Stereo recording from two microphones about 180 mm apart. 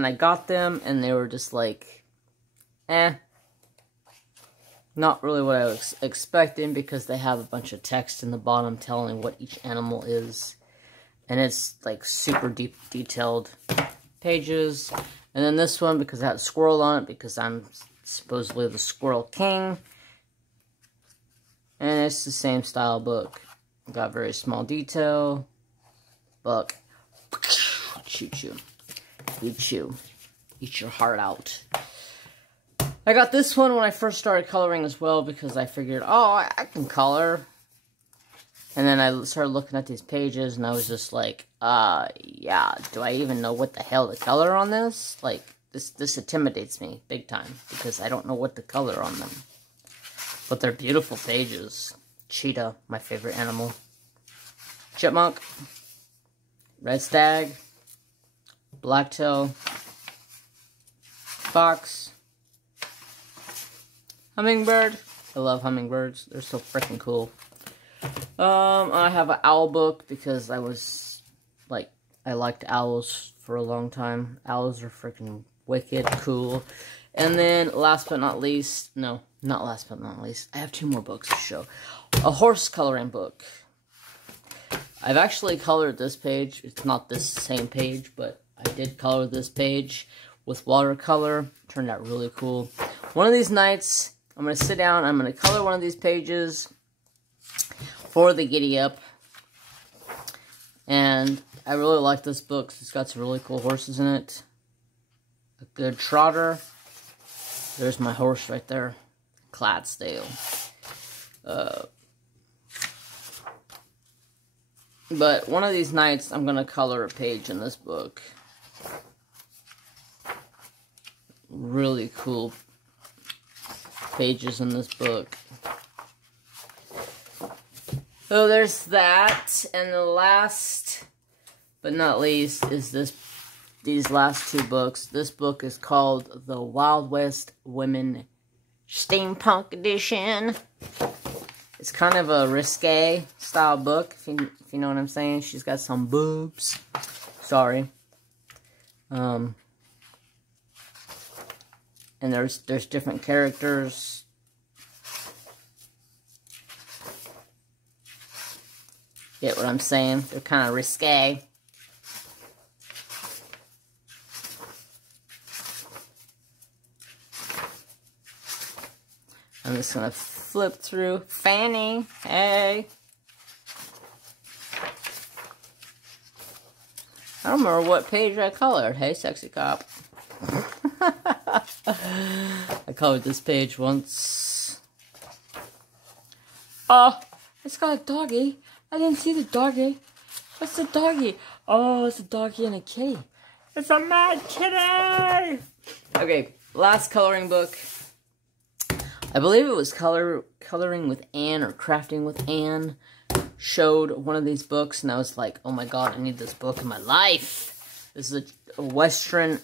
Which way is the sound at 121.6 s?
30° right (ahead or behind).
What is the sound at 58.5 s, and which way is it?
Speech, 20° right (ahead or behind).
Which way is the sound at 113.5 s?
30° right (ahead or behind).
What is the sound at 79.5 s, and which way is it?
Speech, 20° right (ahead or behind).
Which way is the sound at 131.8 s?
60° right (ahead or behind).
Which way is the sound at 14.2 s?
35° right (ahead or behind).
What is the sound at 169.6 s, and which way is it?
Speech, 20° right (ahead or behind).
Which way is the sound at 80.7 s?
35° right (ahead or behind).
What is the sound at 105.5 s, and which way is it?
Speech, 20° right (ahead or behind).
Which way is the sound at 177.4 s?
20° right (ahead or behind).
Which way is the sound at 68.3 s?
40° right (ahead or behind).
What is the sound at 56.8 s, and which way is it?
Speech, 20° right (ahead or behind).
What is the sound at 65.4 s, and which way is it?
Speech, 20° right (ahead or behind).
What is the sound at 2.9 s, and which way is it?
Speech, 30° right (ahead or behind).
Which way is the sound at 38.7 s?
15° right (ahead or behind).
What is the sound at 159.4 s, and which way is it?
Speech, 25° right (ahead or behind).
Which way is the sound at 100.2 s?
25° right (ahead or behind).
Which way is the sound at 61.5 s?
20° right (ahead or behind).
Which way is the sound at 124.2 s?
25° right (ahead or behind).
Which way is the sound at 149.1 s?
20° right (ahead or behind).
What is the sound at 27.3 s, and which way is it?
Whispering, 25° right (ahead or behind).